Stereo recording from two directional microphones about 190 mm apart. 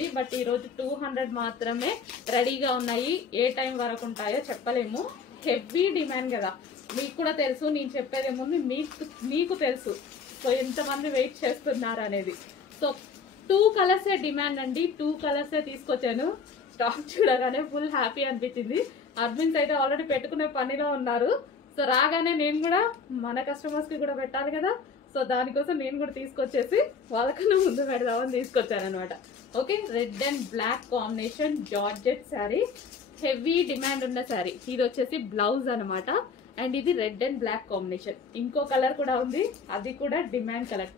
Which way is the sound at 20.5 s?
25° left (ahead or behind).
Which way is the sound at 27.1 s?
30° left (ahead or behind).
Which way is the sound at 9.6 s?
20° left (ahead or behind).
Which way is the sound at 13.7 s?
25° left (ahead or behind).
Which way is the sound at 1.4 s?
25° left (ahead or behind).